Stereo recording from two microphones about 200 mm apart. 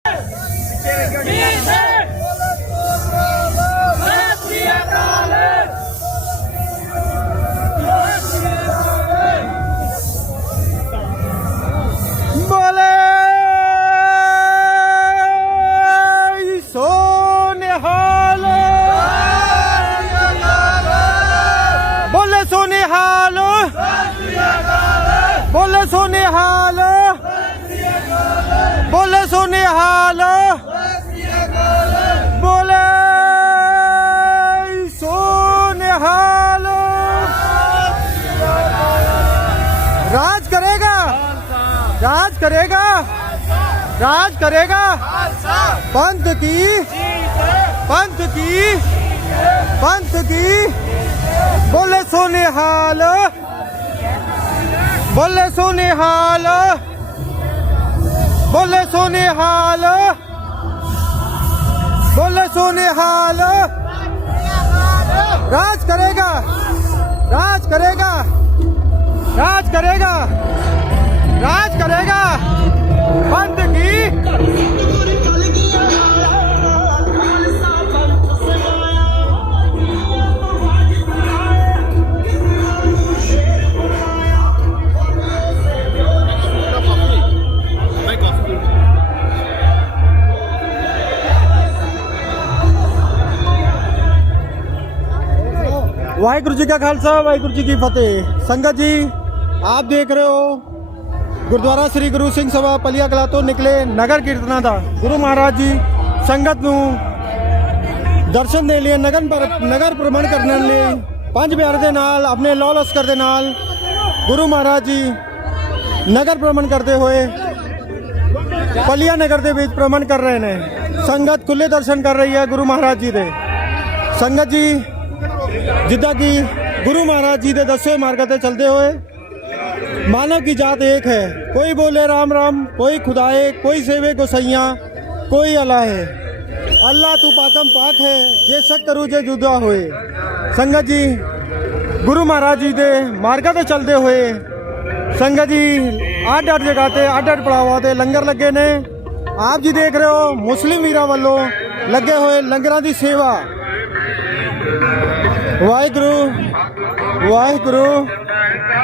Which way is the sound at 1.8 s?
45° right (ahead or behind).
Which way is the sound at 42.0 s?
15° right (ahead or behind).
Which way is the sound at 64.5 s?
10° right (ahead or behind).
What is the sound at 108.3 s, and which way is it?
A man's voice, 30° right (ahead or behind).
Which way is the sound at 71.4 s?
5° right (ahead or behind).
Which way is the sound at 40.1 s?
15° right (ahead or behind).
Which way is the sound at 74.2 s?
35° right (ahead or behind).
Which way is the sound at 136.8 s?
15° right (ahead or behind).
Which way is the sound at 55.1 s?
5° right (ahead or behind).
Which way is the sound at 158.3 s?
55° left (ahead or behind).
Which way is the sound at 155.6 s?
20° right (ahead or behind).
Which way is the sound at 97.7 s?
15° right (ahead or behind).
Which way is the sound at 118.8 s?
15° right (ahead or behind).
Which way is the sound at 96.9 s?
Centre (ahead or behind).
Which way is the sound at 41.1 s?
65° right (ahead or behind).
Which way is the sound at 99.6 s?
30° right (ahead or behind).